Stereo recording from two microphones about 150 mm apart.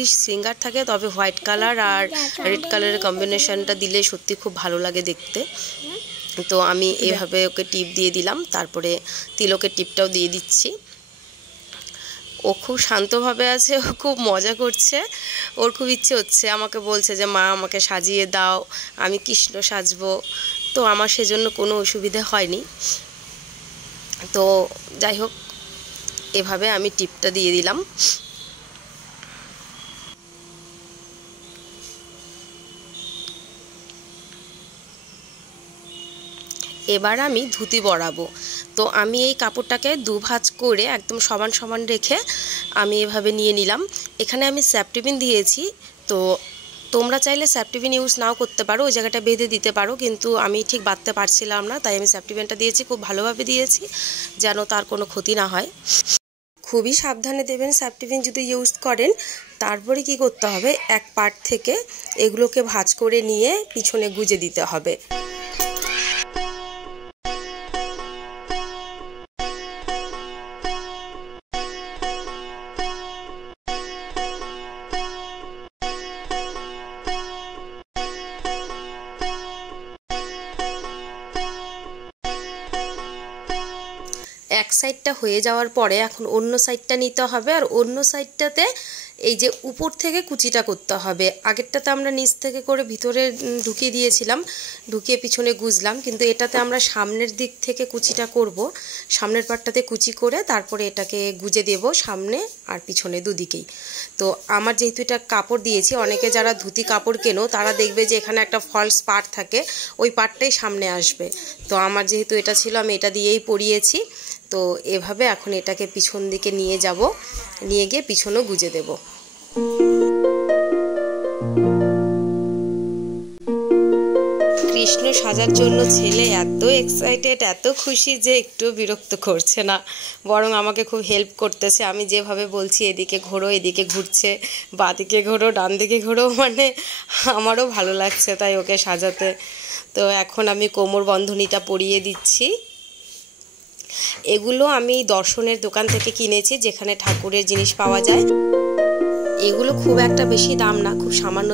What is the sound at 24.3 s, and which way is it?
Speech, 20° right (ahead or behind).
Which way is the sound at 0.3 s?
20° right (ahead or behind).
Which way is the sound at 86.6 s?
25° right (ahead or behind).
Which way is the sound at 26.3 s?
20° right (ahead or behind).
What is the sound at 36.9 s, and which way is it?
Speech, 20° right (ahead or behind).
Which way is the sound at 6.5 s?
15° right (ahead or behind).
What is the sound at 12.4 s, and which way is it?
Speech, 15° right (ahead or behind).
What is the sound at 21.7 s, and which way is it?
Speech, 15° right (ahead or behind).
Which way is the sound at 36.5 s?
15° right (ahead or behind).